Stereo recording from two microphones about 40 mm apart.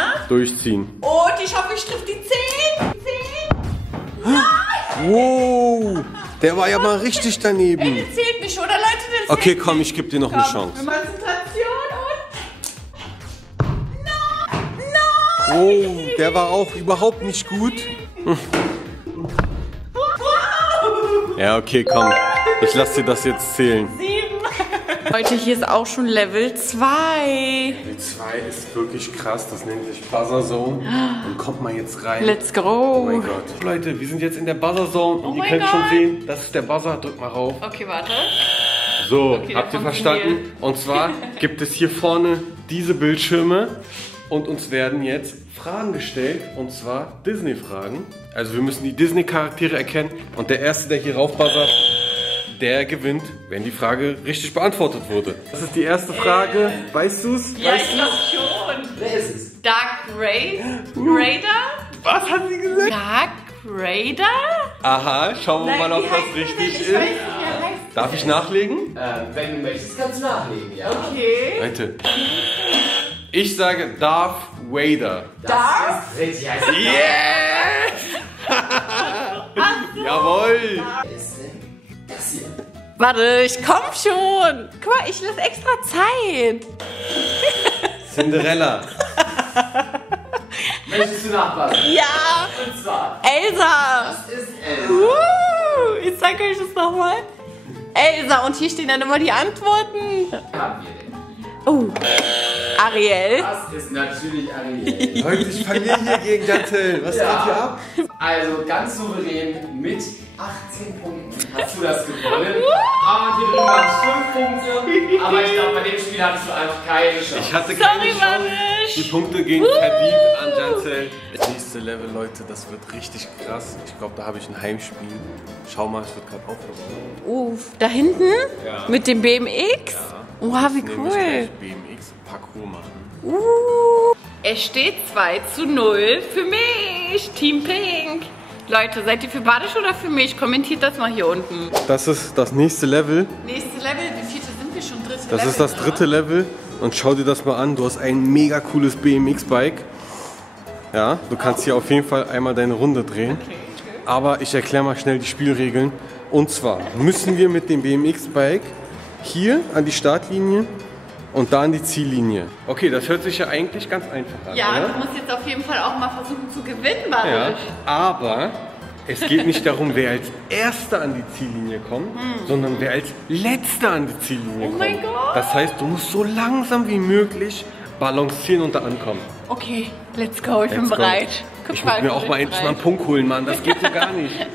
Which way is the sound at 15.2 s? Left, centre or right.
Left.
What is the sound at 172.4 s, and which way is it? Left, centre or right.
A man's voice, centre.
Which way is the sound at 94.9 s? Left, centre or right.
Centre.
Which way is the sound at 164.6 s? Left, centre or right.
Left.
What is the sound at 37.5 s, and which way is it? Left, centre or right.
A man's voice, centre.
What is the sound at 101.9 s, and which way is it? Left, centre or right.
Speech, right.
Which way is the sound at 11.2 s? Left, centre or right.
Left.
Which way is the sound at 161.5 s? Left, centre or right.
Centre.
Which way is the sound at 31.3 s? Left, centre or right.
Centre.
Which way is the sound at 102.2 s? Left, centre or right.
Centre.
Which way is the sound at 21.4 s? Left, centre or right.
Centre.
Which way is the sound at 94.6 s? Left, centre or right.
Right.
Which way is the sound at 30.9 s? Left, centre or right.
Centre.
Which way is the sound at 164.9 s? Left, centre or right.
Left.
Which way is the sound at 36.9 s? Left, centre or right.
Centre.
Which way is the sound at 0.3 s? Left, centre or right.
Left.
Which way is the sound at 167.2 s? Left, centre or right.
Centre.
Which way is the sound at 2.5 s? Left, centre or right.
Centre.